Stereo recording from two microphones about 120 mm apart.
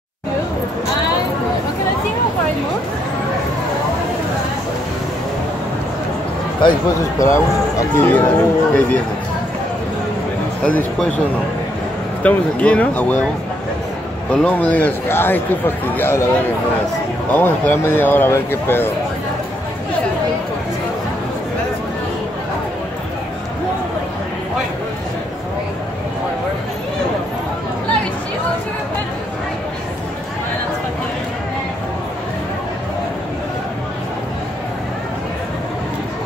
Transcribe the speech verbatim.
¿Está dispuesto a esperar? Aquí viene, aquí viene. ¿Estás dispuesto o no? Estamos aquí, ¿no? ¿no? A huevo. Pues luego me digas, ay, estoy fastidiado, la verga, no. Vamos a esperar media hora a ver qué pedo.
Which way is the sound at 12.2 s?
10° left (ahead or behind).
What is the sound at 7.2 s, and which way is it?
Speech, 25° left (ahead or behind).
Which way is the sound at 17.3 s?
15° left (ahead or behind).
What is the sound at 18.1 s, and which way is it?
Speech, 20° left (ahead or behind).